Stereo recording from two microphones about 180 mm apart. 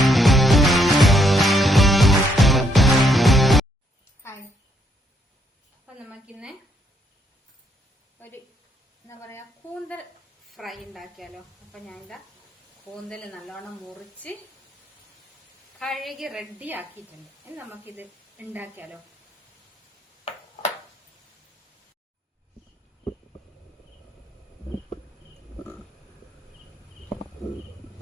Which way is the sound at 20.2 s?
35° left (ahead or behind).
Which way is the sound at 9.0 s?
15° left (ahead or behind).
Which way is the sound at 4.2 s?
15° left (ahead or behind).